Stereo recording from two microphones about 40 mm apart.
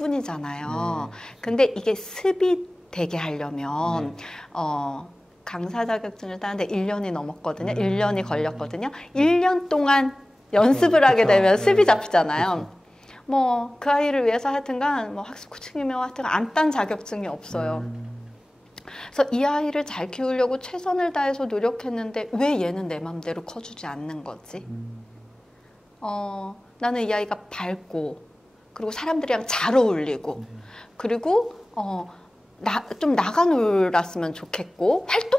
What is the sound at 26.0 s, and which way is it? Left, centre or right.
A woman's voice, left.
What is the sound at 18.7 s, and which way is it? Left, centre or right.
A woman's voice, centre.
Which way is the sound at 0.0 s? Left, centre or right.
Centre.